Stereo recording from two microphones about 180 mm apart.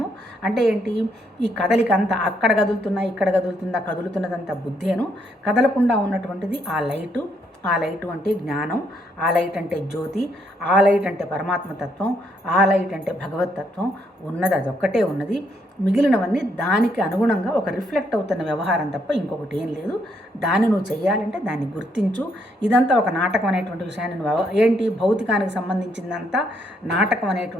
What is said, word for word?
అంటే ఏంటి, ఈ కదలిక అంతా అక్కడ కదులుతున్నా ఇక్కడ కదులుతుందా, కదులుతున్నదంతా బుద్ధేను. కదలకుండా ఉన్నటువంటిది ఆ లైటు. ఆ లైటు అంటే జ్ఞానం, ఆ లైట్ అంటే జ్యోతి, ఆ లైట్ అంటే పరమాత్మతత్వం, ఆ లైట్ అంటే భగవతత్వం. ఉన్నది అదొక్కటే ఉన్నది. మిగిలినవన్నీ దానికి అనుగుణంగా ఒక రిఫ్లెక్ట్ అవుతున్న వ్యవహారం తప్ప ఇంకొకటి ఏం లేదు. దాన్ని నువ్వు చెయ్యాలంటే దాన్ని గుర్తించు. ఇదంతా ఒక నాటకం అనేటువంటి విషయాన్ని నువ్వు ఏంటి భౌతికానికి సంబంధించిందంతా నాటకం అనేటువంటి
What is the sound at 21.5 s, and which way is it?
A woman's voice, 75° right (ahead or behind).